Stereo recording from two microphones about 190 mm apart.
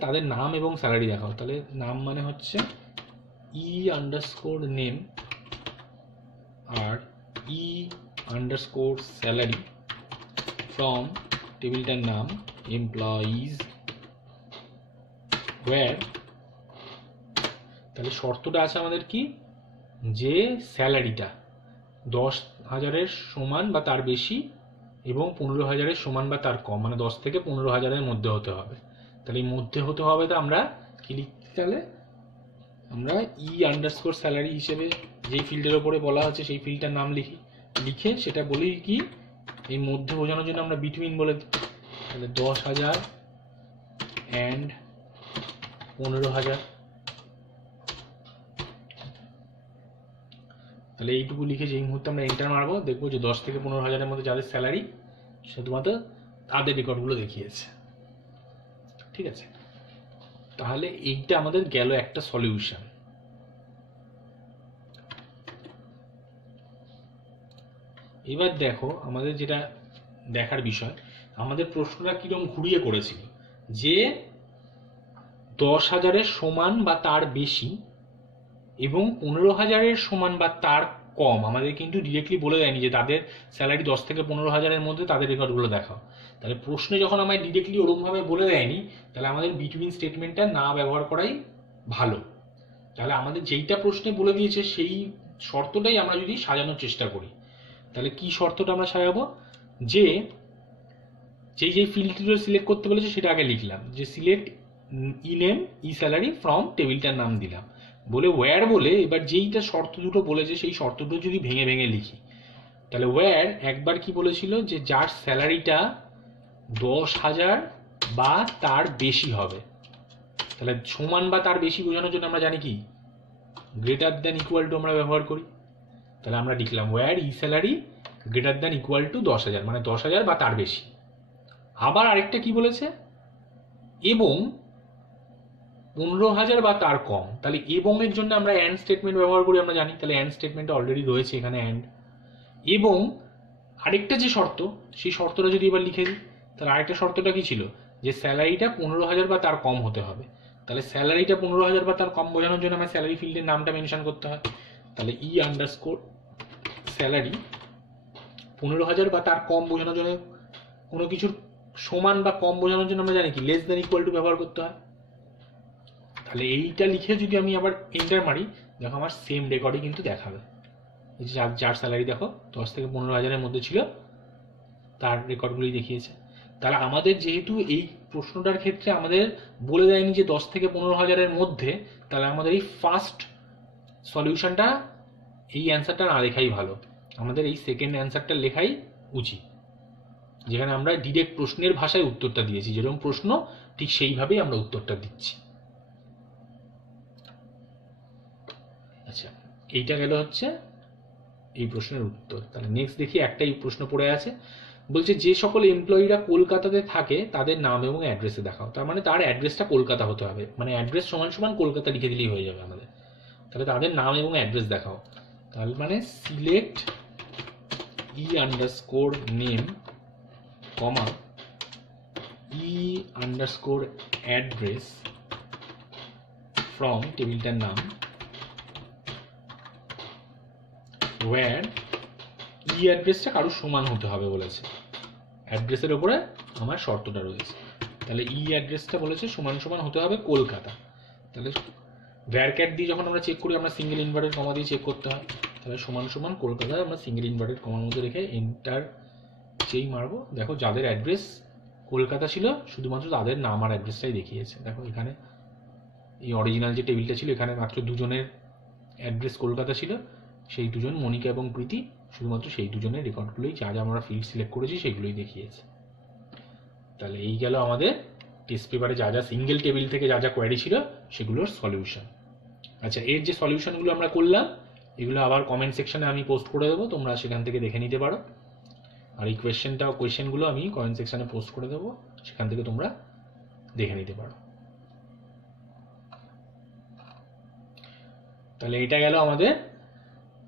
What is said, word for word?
তাদের নাম এবং স্যালারি দেখাও। তাহলে নাম মানে হচ্ছে ই underscore name R E underscore salary from টেবিলটার নাম এমপ্লয়িজ ওয়্যার। তাহলে শর্তটা আছে আমাদের কি, যে স্যালারিটা দশ হাজারের সমান বা তার বেশি এবং পনেরো হাজারের সমান বা তার কম, মানে দশ থেকে পনেরো হাজারের মধ্যে হতে হবে। তাহলে এই মধ্যে হতে হবে, তো আমরা কি লিখতে, তাহলে আমরা ই আন্ডারস্কোর স্যালারি হিসেবে যেই ফিল্ডের ওপরে বলা হচ্ছে সেই ফিল্ডটার নাম লিখি, লিখে সেটা বলি কি এই মধ্যে বোঝানোর জন্য আমরা বিটুইন বলে দিই। তাহলে দশ হাজার অ্যান্ড পনেরো হাজার, তাহলে এইটুকু লিখে যেই মুহূর্তে আমরা এন্টার মারবো দেখবো যে দশ থেকে পনেরো হাজারের মধ্যে যাদের স্যালারি শুধুমাত্র তাদের রেকর্ডগুলো দেখিয়েছে। ঠিক আছে, তাহলে এইটা আমাদের গেল একটা সলিউশন। এবার দেখো আমাদের যেটা দেখার বিষয়, আমাদের প্রশ্নটা কিরকম ঘুরিয়ে করেছিল, যে দশ হাজারের সমান বা তার বেশি এবং পনেরো হাজারের সমান বা তার কম, আমাদের কিন্তু ডিরেক্টলি বলে দেয়নি যে তাদের স্যালারি দশ থেকে পনেরো হাজারের মধ্যে তাদের রেকর্ডগুলো দেখাও। তাহলে প্রশ্নে যখন আমায় ডিরেক্টলি ওরকমভাবে বলে দেয়নি, তাহলে আমাদের বিটুইন স্টেটমেন্টটা না ব্যবহার করাই ভালো। তাহলে আমাদের যেইটা প্রশ্নে বলে দিয়েছে সেই শর্তটাই আমরা যদি সাজানোর চেষ্টা করি, তাহলে কি শর্তটা আমরা সাজাবো, যে যেই যেই ফিল্ডগুলো সিলেক্ট করতে বলেছে সেটা আগে লিখলাম, যে select E name E salary from টেবিলটার নাম দিলাম বলে ওয়্যার বলে, এবার যেইটা শর্ত দুটো বলেছে সেই শর্ত দুটো যদি ভেঙে ভেঙে লিখি, তাহলে ওয়্যার একবার কি বলেছিল, যে যার স্যালারিটা দশ হাজার বা তার বেশি হবে, তাহলে সমান বা তার বেশি বোঝানোর জন্য আমরা জানি কি গ্রেটার দ্যান ইকুয়াল টু আমরা ব্যবহার করি। তাহলে আমরা লিখলাম wire E salary greater than equal to দশ হাজার, মানে দশ হাজার বা তার বেশি। আবার আরেকটা কি বলেছে, এবং পনেরো হাজার বা তার কম, তাহলে এবং এর জন্য আমরা অ্যান্ড স্টেটমেন্ট ব্যবহার করি, আমরা জানি। তাহলে অ্যান্ড স্টেটমেন্টটা অলরেডি রয়েছে এখানে অ্যান্ড, এবং আরেকটা যে শর্ত সেই শর্তটা যদি এবার লিখে দিই, তাহলে আরেকটা শর্তটা কি ছিল, যে স্যালারিটা পনেরো হাজার বা তার কম হতে হবে। তাহলে স্যালারিটা পনেরো হাজার বা তার কম বোঝানোর জন্য আমার স্যালারি ফিল্ডের নামটা মেনশন করতে হয়। তাহলে ই আন্ডারস্কোর স্যালারি পনেরো হাজার বা তার কম বোঝানোর জন্য, কোনো কিছুর সমান বা কম বোঝানোর জন্য আমরা জানি কি লেস দ্যান ইকুয়াল টু ব্যবহার করতে হয়। তাহলে এইটা লিখে যদি আমি আবার এন্টার মারি, দেখো আমার সেম রেকর্ডই কিন্তু দেখাবে, যার যার স্যালারি দেখো দশ থেকে পনেরো হাজারের মধ্যে ছিল তার রেকর্ডগুলোই দেখিয়েছে। তাহলে আমাদের যেহেতু এই প্রশ্নটার ক্ষেত্রে আমাদের বলে দেয়নি যে দশ থেকে পনেরো হাজারের মধ্যে, তাহলে আমাদের এই ফার্স্ট সলিউশনটা এই অ্যান্সারটা না লেখাই ভালো, আমাদের এই সেকেন্ড অ্যান্সারটা লেখাই উচিত, যেখানে আমরা ডিরেক্ট প্রশ্নের ভাষায় উত্তরটা দিয়েছি, যেরকম প্রশ্ন ঠিক সেইভাবেই আমরা উত্তরটা দিচ্ছি। আচ্ছা, এইটা গেল হচ্ছে এই প্রশ্নের উত্তর। তাহলে নেক্সট দেখি, একটাই প্রশ্ন পড়ে আছে, বলছে যে সকল এমপ্লয়িরা কলকাতাতে থাকে তাদের নাম এবং অ্যাড্রেসে দেখাও। তার মানে তার অ্যাড্রেসটা কলকাতা হতে হবে, মানে অ্যাড্রেস সমান সমান কলকাতা লিখে দিলেই হয়ে যাবে আমাদের। তাহলে তাদের নাম এবং অ্যাড্রেস দেখাও, তাহলে মানে select E underscore name comma E underscore address from টেবিলটার নাম ওয়্যার ই অ্যাড্রেসটা কারোর সমান হতে হবে বলেছে, অ্যাড্রেসের ওপরে আমার শর্তটা রয়েছে। তাহলে ই অ্যাড্রেসটা বলেছে সমান সমান হতে হবে কলকাতা। তাহলে ভ্যারক্যাট দিয়ে যখন আমরা চেক করি, আমরা সিঙ্গেল ইনভার্টেড কমা দিয়ে চেক করতে হয়। তাহলে সমান সমান কলকাতায় আমরা সিঙ্গেল ইনভার্টেড কমার মধ্যে রেখে এন্টার যেই মারবো, দেখো যাদের অ্যাড্রেস কলকাতা ছিল শুধুমাত্র তাদের নাম আর অ্যাড্রেসটাই দেখিয়েছে। দেখো এখানে এই অরিজিনাল যে টেবিলটা ছিল, এখানে মাত্র দুজনের অ্যাড্রেস কলকাতা ছিল, সেই দুজন মনিকা এবং প্রীতি, শুধুমাত্র সেই দুজনের রেকর্ডগুলোই যা যা আমরা ফিল্ড সিলেক্ট করেছি সেগুলোই দেখিয়েছে। তাহলে এই গেল আমাদের টেস্ট পেপারে যা যা সিঙ্গেল টেবিল থেকে যা যা কোয়ারি ছিল সেগুলোর সলিউশন। আচ্ছা, এর যে সলিউশনগুলো আমরা করলাম এগুলো আবার কমেন্ট সেকশনে আমি পোস্ট করে দেবো, তোমরা সেখান থেকে দেখে নিতে পারো। আর এই কোয়েশ্চেনটাও কোয়েশ্চেনগুলো আমি কমেন্ট সেকশনে পোস্ট করে দেবো, সেখান থেকে তোমরা দেখে নিতে পারো। তাহলে এটা গেল আমাদের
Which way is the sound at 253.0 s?
35° left (ahead or behind).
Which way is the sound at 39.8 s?
40° left (ahead or behind).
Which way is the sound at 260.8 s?
35° left (ahead or behind).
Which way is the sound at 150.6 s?
40° left (ahead or behind).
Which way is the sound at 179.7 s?
40° left (ahead or behind).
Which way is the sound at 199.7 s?
35° left (ahead or behind).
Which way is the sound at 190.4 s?
30° left (ahead or behind).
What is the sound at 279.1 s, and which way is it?
Speech, 40° left (ahead or behind).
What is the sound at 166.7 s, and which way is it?
Speech, 40° left (ahead or behind).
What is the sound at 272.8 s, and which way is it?
Speech, 40° left (ahead or behind).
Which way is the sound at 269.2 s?
30° left (ahead or behind).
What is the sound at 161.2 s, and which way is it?
Speech, 35° left (ahead or behind).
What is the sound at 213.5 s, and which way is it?
A man's voice, 30° left (ahead or behind).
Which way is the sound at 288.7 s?
35° left (ahead or behind).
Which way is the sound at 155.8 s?
30° left (ahead or behind).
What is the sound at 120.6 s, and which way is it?
A man's voice, 35° left (ahead or behind).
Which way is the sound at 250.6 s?
35° left (ahead or behind).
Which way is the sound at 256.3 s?
35° left (ahead or behind).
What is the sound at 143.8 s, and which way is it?
Speech, 35° left (ahead or behind).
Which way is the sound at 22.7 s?
30° left (ahead or behind).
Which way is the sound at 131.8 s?
30° left (ahead or behind).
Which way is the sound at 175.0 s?
35° left (ahead or behind).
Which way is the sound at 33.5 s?
30° left (ahead or behind).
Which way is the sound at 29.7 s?
25° left (ahead or behind).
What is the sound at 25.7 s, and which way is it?
Speech, 25° left (ahead or behind).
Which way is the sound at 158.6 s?
30° left (ahead or behind).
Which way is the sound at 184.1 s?
30° left (ahead or behind).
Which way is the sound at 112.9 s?
35° left (ahead or behind).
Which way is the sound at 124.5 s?
35° left (ahead or behind).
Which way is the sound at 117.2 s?
35° left (ahead or behind).